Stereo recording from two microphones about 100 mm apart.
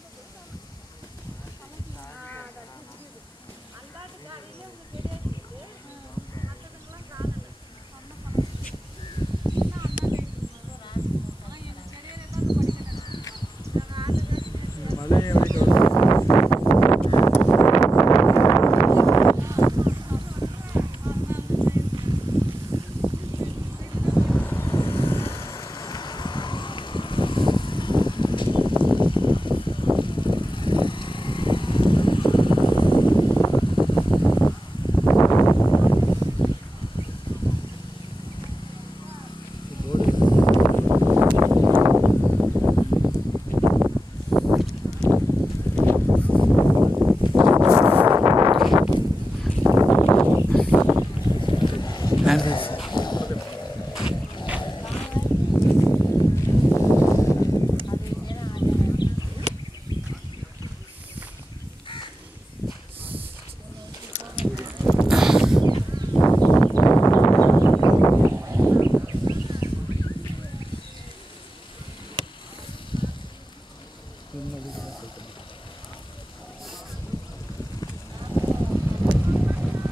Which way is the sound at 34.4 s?
50° left (ahead or behind).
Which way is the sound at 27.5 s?
50° left (ahead or behind).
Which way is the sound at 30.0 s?
55° left (ahead or behind).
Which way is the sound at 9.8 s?
40° right (ahead or behind).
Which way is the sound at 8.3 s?
45° left (ahead or behind).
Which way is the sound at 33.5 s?
55° left (ahead or behind).